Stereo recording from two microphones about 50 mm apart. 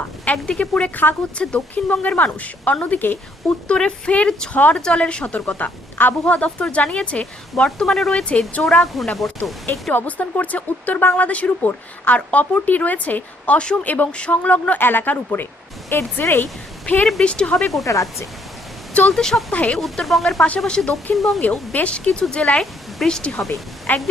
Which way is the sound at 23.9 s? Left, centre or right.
Left.